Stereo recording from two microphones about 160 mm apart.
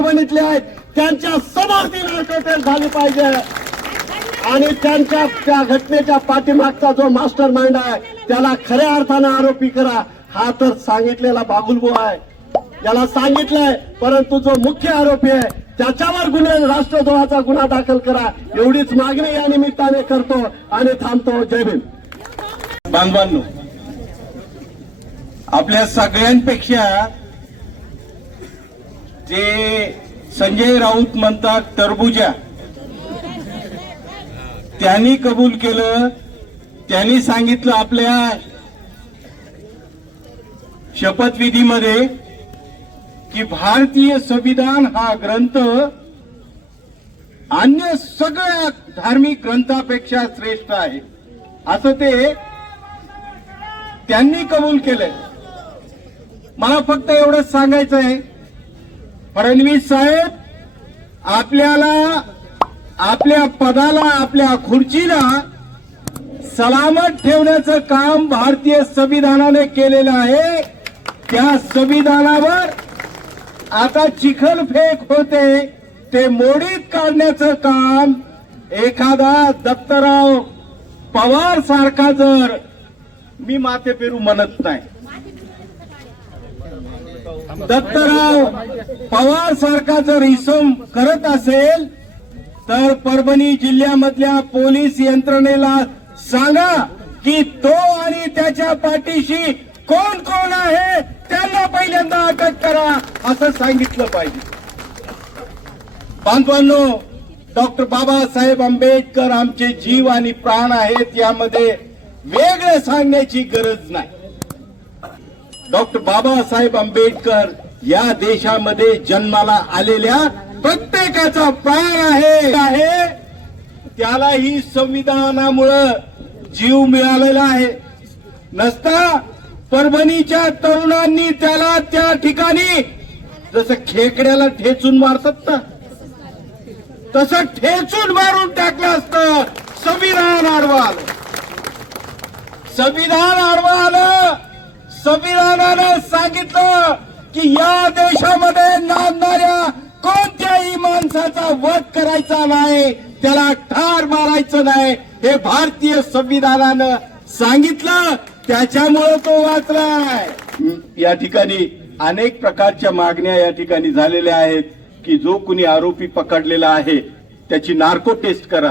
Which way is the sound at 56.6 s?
15° left (ahead or behind).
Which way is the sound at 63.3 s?
15° left (ahead or behind).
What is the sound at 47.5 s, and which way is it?
A man's voice, 15° left (ahead or behind).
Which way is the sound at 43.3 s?
15° left (ahead or behind).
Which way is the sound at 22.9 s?
15° left (ahead or behind).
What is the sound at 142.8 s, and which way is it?
A man's voice, 20° left (ahead or behind).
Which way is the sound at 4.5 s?
15° left (ahead or behind).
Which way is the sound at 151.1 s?
20° left (ahead or behind).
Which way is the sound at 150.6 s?
20° left (ahead or behind).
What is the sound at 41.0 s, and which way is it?
A man's voice, 15° left (ahead or behind).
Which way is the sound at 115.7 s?
20° left (ahead or behind).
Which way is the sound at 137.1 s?
20° left (ahead or behind).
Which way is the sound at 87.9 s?
20° left (ahead or behind).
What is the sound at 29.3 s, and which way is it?
A man's voice, 15° left (ahead or behind).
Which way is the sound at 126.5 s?
20° left (ahead or behind).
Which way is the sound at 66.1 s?
Centre (ahead or behind).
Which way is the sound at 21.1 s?
15° left (ahead or behind).